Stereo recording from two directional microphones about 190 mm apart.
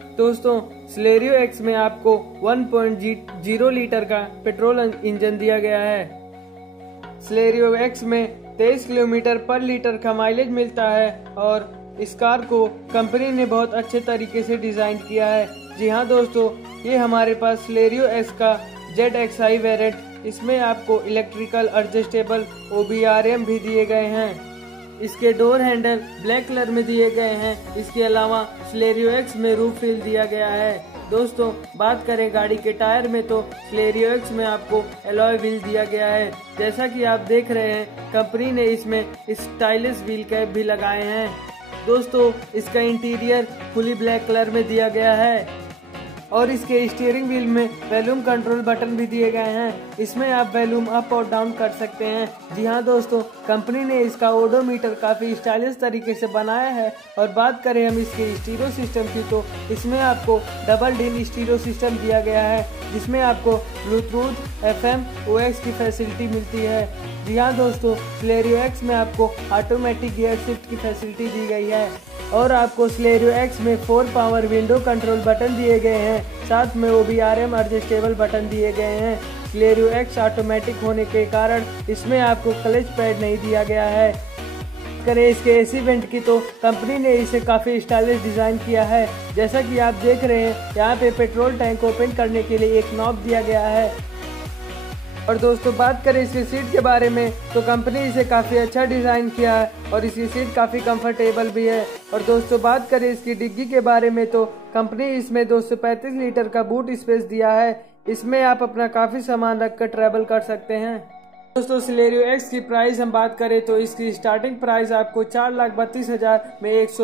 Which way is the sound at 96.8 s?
55° right (ahead or behind).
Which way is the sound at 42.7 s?
15° right (ahead or behind).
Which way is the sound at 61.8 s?
15° right (ahead or behind).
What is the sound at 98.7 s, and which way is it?
A man's voice, 55° right (ahead or behind).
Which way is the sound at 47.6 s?
15° right (ahead or behind).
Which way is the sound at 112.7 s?
25° right (ahead or behind).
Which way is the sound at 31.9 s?
20° right (ahead or behind).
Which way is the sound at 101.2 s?
Centre (ahead or behind).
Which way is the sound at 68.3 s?
15° right (ahead or behind).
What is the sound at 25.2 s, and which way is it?
Speech, 15° right (ahead or behind).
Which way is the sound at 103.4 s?
55° right (ahead or behind).